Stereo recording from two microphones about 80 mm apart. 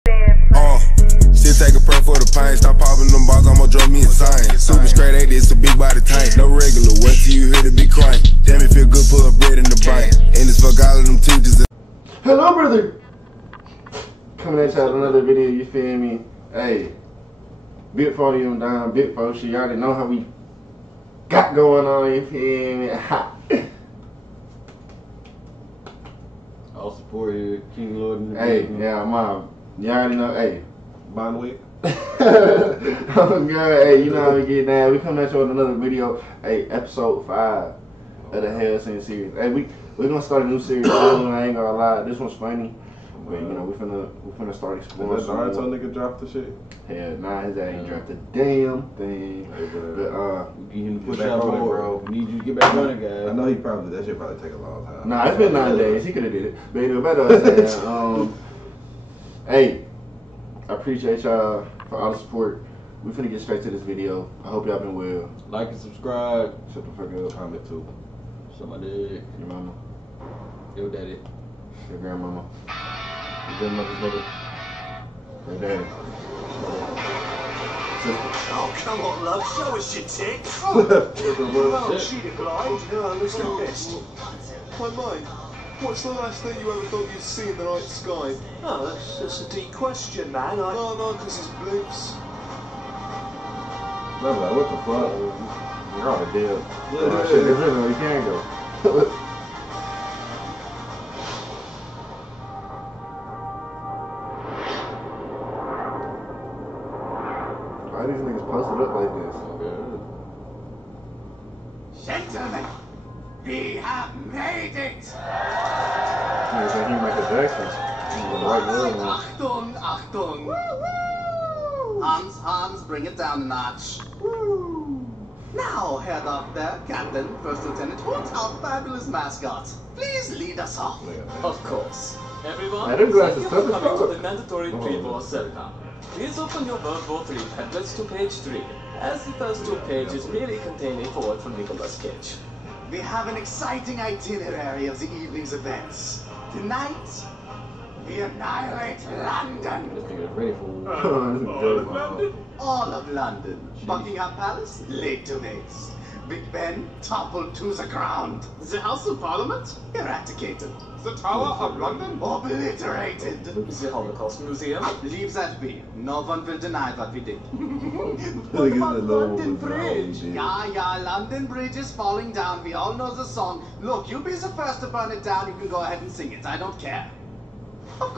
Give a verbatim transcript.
Uh, still take a prayer for the pain. Stop popping them balls, I'ma drove me insane. Super straight eight, it's a big body tank. No regular, wait till you hear the big crank. Damn, it feel good, put a bread in the bank. And it's fuck all of them teachers. Hello, brother. Coming at y'all with another video, you feel me? Hey, big four you down, big four shit. Y'all didn't know how we got going on, you feel me? Ha. I'll support you, King Lord. Hey, yeah, my, you already know, hey. Bonwick. Oh, God, hey, you know how we get down. We coming at you with another video, hey, episode five of the Hellsing series. Hey, we, we're gonna start a new series. I ain't gonna lie, this one's funny. But, you know, we finna, we finna start exploring. Is that Naruto nigga drop the shit? Hell nah, his ass ain't dropped a damn thing. Hey, but, uh, you need to push out on it, bro. We need you to get back on it, guys. I know he probably, that shit probably take a long time. Nah, it's been nine days. He could've did it. But anyway, better saying, um, hey, I appreciate y'all for all the support. We finna get straight to this video. I hope y'all been well. Like and subscribe. Shut the fuck up. Comment too. Somebody did. Your mama. Your daddy. Your grandmama. Your grandmother's mother. Your daddy. Oh, come on, love. Show us your tits. Oh, oh she'd have glide. No, looks the best. My mate, what's the last thing you ever thought you'd see in the night sky? Oh, that's, that's a deep question, man. I... No, no, because it's blips. No, like, what the fuck? You're on a deal. Yeah, yeah, shit, there's really where you can go. Why these niggas posted up like this? Gentlemen, we have made it! It's like he's Michael Jackson. Achtung, Achtung! Woo-woo! Hans, Hans, bring it down a notch. Woo! Now, Herr Doctor, Captain, First Lieutenant Hood, our fabulous mascot. Please lead us off. Yeah. Of course. Everyone, thank you for coming to the mandatory three-ball seminar. Please open your World War Three pamphlets to page three, as the first two pages merely contain a foreword from Nicolas Cage. We have an exciting itinerary of the evening's events. Tonight, we annihilate London. This thing is ready for all of London. All of London. Jeez. Buckingham Palace, laid to waste. Big Ben, toppled to the ground. The House of Parliament, eradicated. The Tower of London, obliterated. The Holocaust Museum, leave that be. No one will deny what we did. What about London Bridge? Yeah, yeah, London Bridge is falling down. We all know the song. Look, you'll be the first to burn it down. You can go ahead and sing it. I don't care. Of course.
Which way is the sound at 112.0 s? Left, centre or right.
Centre.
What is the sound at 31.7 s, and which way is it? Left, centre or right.
Cough, right.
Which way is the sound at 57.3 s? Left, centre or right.
Centre.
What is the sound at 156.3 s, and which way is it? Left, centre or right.
A man's voice, centre.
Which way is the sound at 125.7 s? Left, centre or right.
Centre.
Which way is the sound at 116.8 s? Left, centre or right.
Centre.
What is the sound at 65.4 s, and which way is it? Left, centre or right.
A man's voice, centre.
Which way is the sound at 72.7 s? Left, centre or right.
Centre.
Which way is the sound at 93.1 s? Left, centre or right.
Centre.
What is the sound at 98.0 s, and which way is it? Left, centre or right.
Speech, centre.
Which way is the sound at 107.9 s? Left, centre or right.
Right.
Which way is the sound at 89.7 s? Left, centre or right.
Centre.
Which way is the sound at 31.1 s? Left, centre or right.
Centre.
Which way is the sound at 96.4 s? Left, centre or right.
Centre.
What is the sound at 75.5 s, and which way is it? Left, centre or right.
Music, centre.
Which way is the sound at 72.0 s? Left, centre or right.
Centre.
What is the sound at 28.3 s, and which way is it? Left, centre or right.
A man's voice, right.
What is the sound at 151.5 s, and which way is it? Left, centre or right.
Speech, centre.